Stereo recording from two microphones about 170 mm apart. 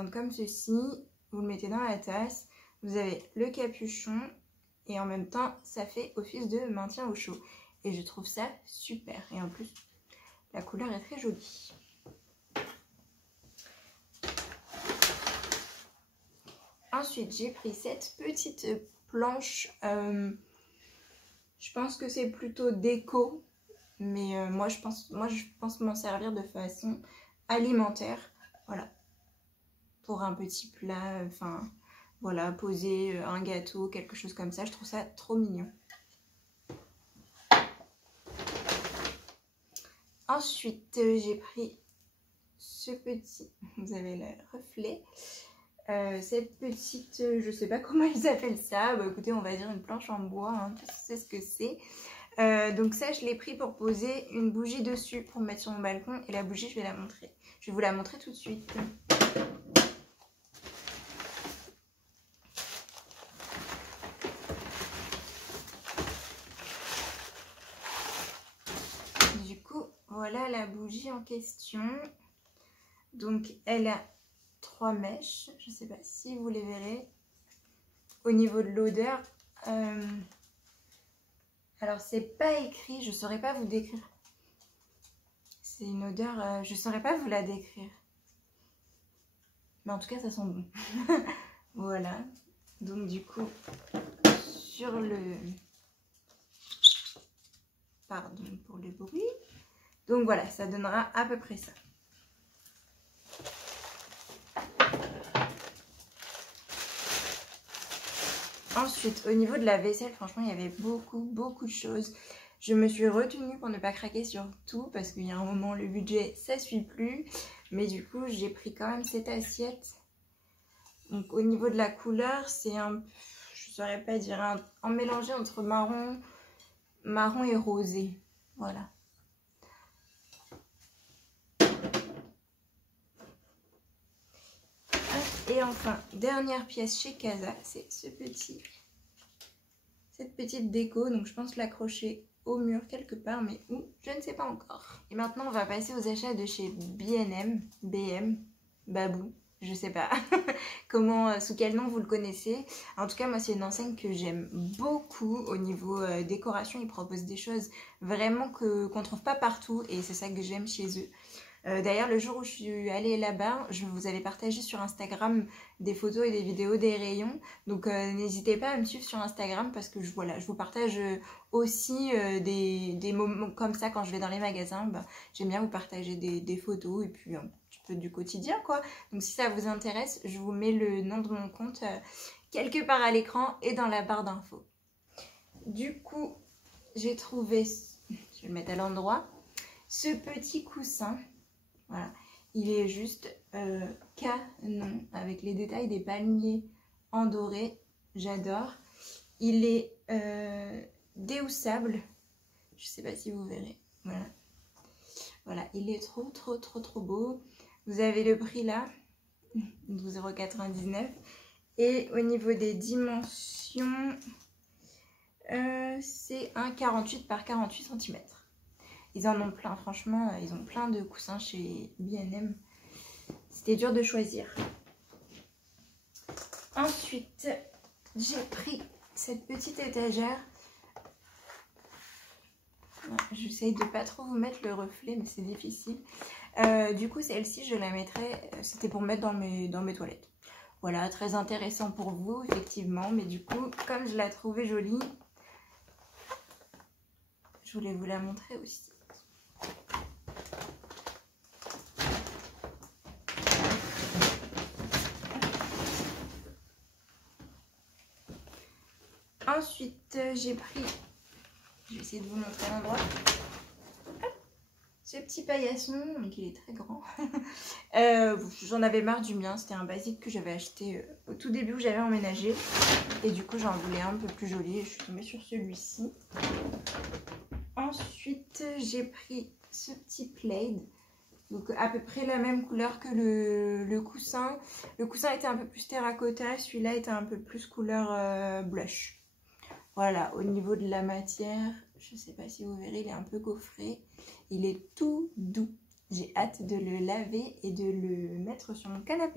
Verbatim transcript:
Comme ceci, vous le mettez dans la tasse, vous avez le capuchon et en même temps ça fait office de maintien au chaud. Et je trouve ça super. Et en plus, la couleur est très jolie. Ensuite, j'ai pris cette petite planche. Euh, je pense que c'est plutôt déco. Mais euh, moi, je pense, moi, je pense m'en servir de façon alimentaire. Voilà. Pour un petit plat. Enfin, voilà, poser un gâteau, quelque chose comme ça. Je trouve ça trop mignon. Ensuite, j'ai pris ce petit, vous avez le reflet, euh, cette petite, je sais pas comment ils appellent ça, bah, écoutez, on va dire une planche en bois, hein, tu sais ce que c'est. Euh, donc ça, je l'ai pris pour poser une bougie dessus, pour mettre sur mon balcon, et la bougie, je vais la montrer. Je vais vous la montrer tout de suite. Voilà la bougie en question. Donc elle a trois mèches. Je ne sais pas si vous les verrez. Au niveau de l'odeur, euh... alors c'est pas écrit, je ne saurais pas vous décrire. C'est une odeur, euh, je ne saurais pas vous la décrire. Mais en tout cas ça sent bon. Voilà. Donc du coup, sur le... Pardon pour le bruit. Donc voilà, ça donnera à peu près ça. Ensuite, au niveau de la vaisselle, franchement, il y avait beaucoup, beaucoup de choses. Je me suis retenue pour ne pas craquer sur tout parce qu'il y a un moment, le budget, ça ne suit plus. Mais du coup, j'ai pris quand même cette assiette. Donc au niveau de la couleur, c'est un, je ne saurais pas dire, un, un mélangé entre marron, marron et rosé. Voilà. Et enfin, dernière pièce chez Casa, c'est ce petit, cette petite déco. Donc je pense l'accrocher au mur quelque part, mais où, je ne sais pas encore. Et maintenant, on va passer aux achats de chez B and M, B M, Babou, je sais pas comment, sous quel nom vous le connaissez. En tout cas, moi, c'est une enseigne que j'aime beaucoup au niveau euh, décoration. Ils proposent des choses vraiment que qu'on trouve pas partout et c'est ça que j'aime chez eux. Euh, D'ailleurs, le jour où je suis allée là-bas, je vous avais partagé sur Instagram des photos et des vidéos des rayons. Donc, euh, n'hésitez pas à me suivre sur Instagram parce que je, voilà, je vous partage aussi euh, des, des moments comme ça quand je vais dans les magasins. Bah, j'aime bien vous partager des, des photos et puis un petit peu du quotidien, quoi. Donc, si ça vous intéresse, je vous mets le nom de mon compte euh, quelque part à l'écran et dans la barre d'infos. Du coup, j'ai trouvé, je vais le mettre à l'endroit, ce petit coussin. Voilà, il est juste euh, canon avec les détails des palmiers en doré, j'adore. Il est euh, déhoussable, je sais pas si vous verrez. Voilà, voilà, il est trop trop trop trop beau. Vous avez le prix là, douze euros quatre-vingt-dix-neuf. Et au niveau des dimensions, euh, c'est un quarante-huit par quarante-huit centimètres. Ils en ont plein, franchement, ils ont plein de coussins chez B and M. C'était dur de choisir. Ensuite, j'ai pris cette petite étagère. J'essaye de pas trop vous mettre le reflet, mais c'est difficile. Euh, du coup, celle-ci, je la mettrai, c'était pour mettre dans mes, dans mes toilettes. Voilà, très intéressant pour vous, effectivement. Mais du coup, comme je la trouvais jolie, je voulais vous la montrer aussi. Ensuite, j'ai pris, je vais essayer de vous montrer l'endroit, ce petit paillasson, donc il est très grand. euh, J'en avais marre du mien, c'était un basique que j'avais acheté au tout début où j'avais emménagé. Et du coup, j'en voulais un peu plus joli et je suis tombée sur celui-ci. Ensuite, j'ai pris ce petit plaid. Donc à peu près la même couleur que le, le coussin. Le coussin était un peu plus terracotta, celui-là était un peu plus couleur euh, blush. Voilà, au niveau de la matière, je ne sais pas si vous verrez, il est un peu gaufré. Il est tout doux. J'ai hâte de le laver et de le mettre sur mon canapé.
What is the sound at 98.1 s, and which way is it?
A woman's voice, centre (ahead or behind).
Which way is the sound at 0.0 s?
10° left (ahead or behind).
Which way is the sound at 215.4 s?
Centre (ahead or behind).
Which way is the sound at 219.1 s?
10° left (ahead or behind).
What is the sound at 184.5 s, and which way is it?
Speech, 5° left (ahead or behind).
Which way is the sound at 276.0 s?
15° right (ahead or behind).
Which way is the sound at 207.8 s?
5° left (ahead or behind).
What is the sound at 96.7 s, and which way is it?
Mouse, centre (ahead or behind).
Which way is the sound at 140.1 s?
Centre (ahead or behind).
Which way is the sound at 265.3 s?
Centre (ahead or behind).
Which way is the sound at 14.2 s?
20° right (ahead or behind).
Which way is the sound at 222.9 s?
10° left (ahead or behind).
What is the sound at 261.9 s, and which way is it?
Speech, centre (ahead or behind).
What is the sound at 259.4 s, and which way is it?
Speech, 5° left (ahead or behind).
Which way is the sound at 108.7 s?
Centre (ahead or behind).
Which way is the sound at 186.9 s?
5° left (ahead or behind).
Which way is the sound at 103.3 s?
Centre (ahead or behind).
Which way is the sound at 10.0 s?
10° left (ahead or behind).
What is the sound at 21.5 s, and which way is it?
Speech, 5° left (ahead or behind).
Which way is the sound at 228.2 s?
10° left (ahead or behind).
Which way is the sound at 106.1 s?
5° right (ahead or behind).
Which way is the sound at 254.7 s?
20° right (ahead or behind).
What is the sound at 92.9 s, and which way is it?
Speech, centre (ahead or behind).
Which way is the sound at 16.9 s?
5° left (ahead or behind).